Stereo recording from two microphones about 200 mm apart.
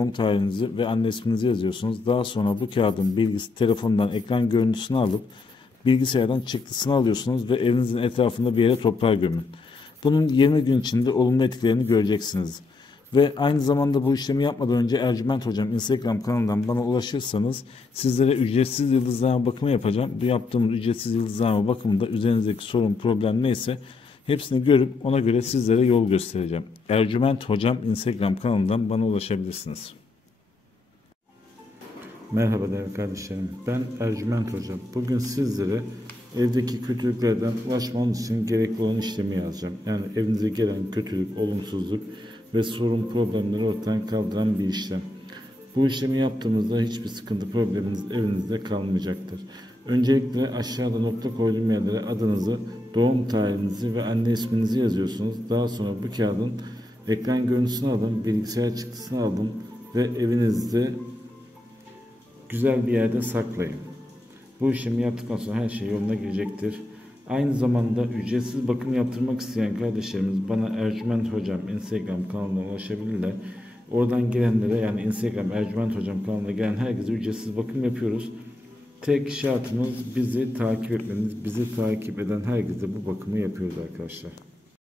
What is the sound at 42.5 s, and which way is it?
A man's voice, 25° right (ahead or behind).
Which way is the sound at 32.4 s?
15° right (ahead or behind).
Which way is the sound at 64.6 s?
5° right (ahead or behind).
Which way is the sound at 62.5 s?
10° right (ahead or behind).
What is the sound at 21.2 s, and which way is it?
A man's voice, 30° left (ahead or behind).